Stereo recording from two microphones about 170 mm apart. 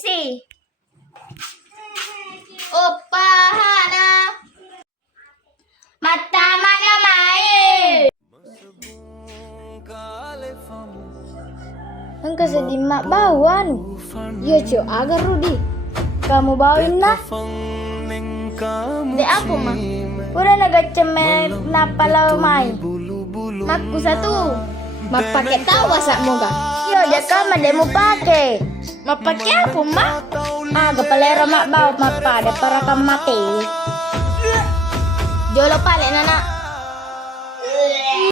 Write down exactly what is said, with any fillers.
สี่उपाहाना Matta मनमाये engkau sedih mak bawan ya cok agar Rudi kamu bawain nah de aku mah pura naga cemek napa lau mai makku satu mak pakai tawa sak moga yo dia kama demo pakai mak pakai apa mak ah kepalera mak bawa mak pada para kam mati jolo pale nana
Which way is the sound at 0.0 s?
10° left (ahead or behind).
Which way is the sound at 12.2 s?
20° left (ahead or behind).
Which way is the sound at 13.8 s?
Centre (ahead or behind).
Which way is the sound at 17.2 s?
Centre (ahead or behind).